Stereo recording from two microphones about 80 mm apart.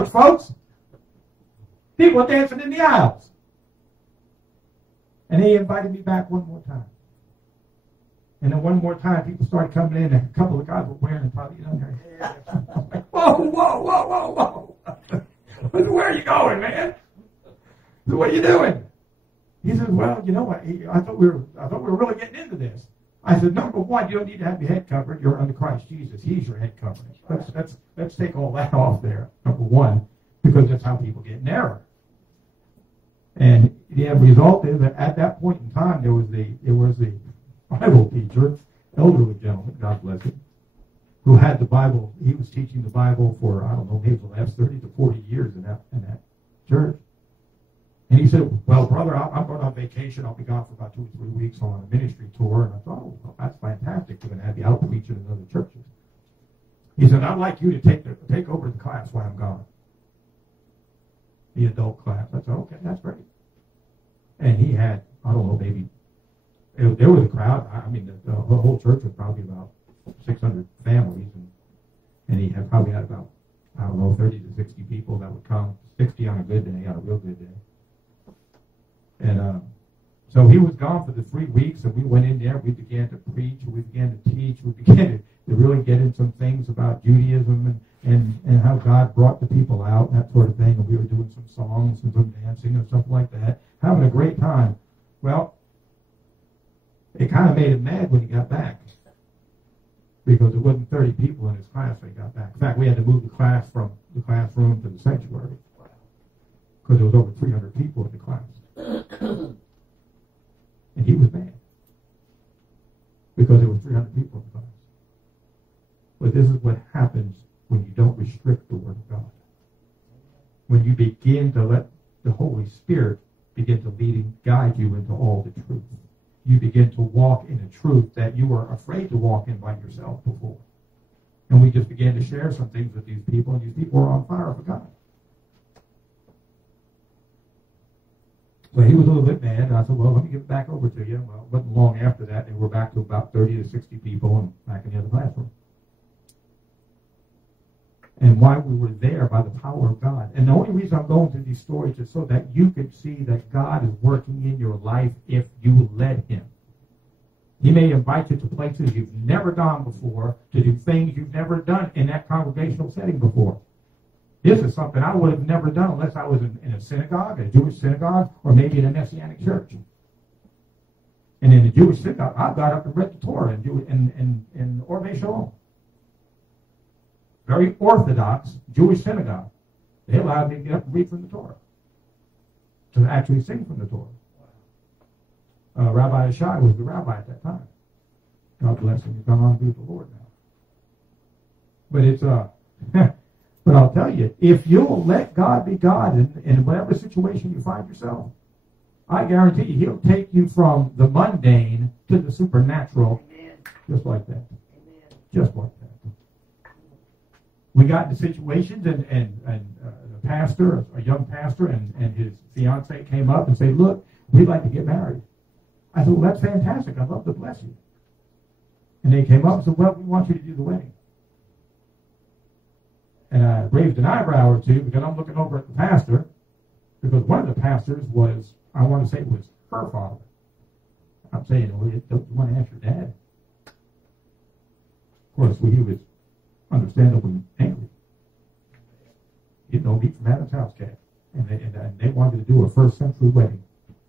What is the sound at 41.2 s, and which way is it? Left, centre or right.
A man's voice, centre.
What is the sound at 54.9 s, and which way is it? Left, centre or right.
Speech, left.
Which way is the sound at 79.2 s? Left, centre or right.
Centre.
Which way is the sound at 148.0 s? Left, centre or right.
Centre.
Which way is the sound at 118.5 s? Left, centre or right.
Centre.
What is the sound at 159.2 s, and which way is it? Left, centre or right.
Speech, centre.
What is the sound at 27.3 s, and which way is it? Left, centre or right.
Speech, left.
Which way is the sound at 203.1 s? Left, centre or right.
Left.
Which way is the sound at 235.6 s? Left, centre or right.
Centre.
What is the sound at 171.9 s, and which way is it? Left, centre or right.
Speech, centre.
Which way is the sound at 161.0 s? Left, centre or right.
Centre.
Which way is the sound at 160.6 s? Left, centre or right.
Centre.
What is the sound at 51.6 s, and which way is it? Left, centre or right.
Speech, centre.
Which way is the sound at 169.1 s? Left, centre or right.
Left.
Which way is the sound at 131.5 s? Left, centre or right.
Centre.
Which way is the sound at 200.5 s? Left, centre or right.
Centre.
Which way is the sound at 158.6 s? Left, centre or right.
Left.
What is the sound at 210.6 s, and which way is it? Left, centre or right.
Speech, centre.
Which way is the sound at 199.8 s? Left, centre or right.
Left.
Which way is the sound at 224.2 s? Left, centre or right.
Centre.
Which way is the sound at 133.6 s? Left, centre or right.
Centre.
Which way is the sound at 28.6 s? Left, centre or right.
Centre.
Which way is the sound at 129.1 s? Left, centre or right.
Centre.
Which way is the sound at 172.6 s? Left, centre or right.
Centre.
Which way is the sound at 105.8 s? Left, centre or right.
Left.